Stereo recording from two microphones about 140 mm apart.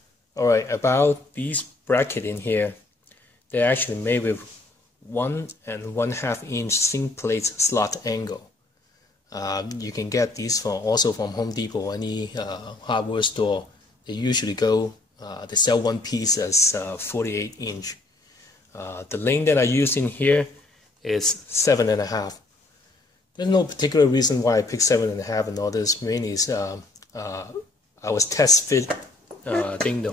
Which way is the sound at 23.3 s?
30° left (ahead or behind).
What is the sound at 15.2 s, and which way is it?
Speech, 30° left (ahead or behind).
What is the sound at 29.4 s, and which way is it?
Speech, 10° left (ahead or behind).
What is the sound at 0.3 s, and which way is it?
Speech, 25° left (ahead or behind).